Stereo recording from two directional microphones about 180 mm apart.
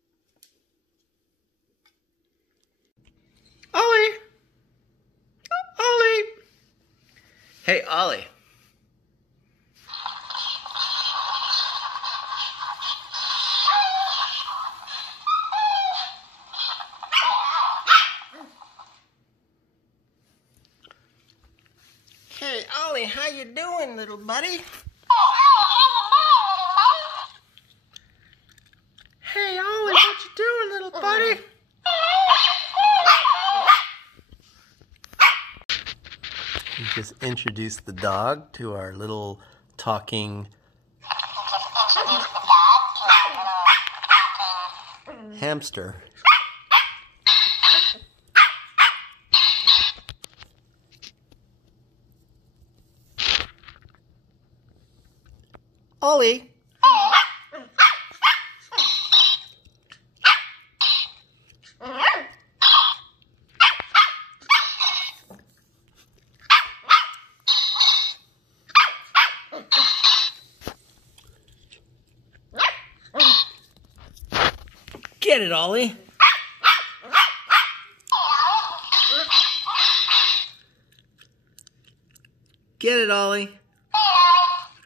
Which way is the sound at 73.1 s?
20° left (ahead or behind).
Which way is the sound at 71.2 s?
45° right (ahead or behind).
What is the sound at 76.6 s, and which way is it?
Dog, 10° right (ahead or behind).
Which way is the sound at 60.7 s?
15° right (ahead or behind).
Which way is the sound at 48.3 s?
65° right (ahead or behind).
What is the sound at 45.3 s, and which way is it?
Speech, 20° right (ahead or behind).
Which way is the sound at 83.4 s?
10° left (ahead or behind).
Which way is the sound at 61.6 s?
Centre (ahead or behind).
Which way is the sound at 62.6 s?
20° right (ahead or behind).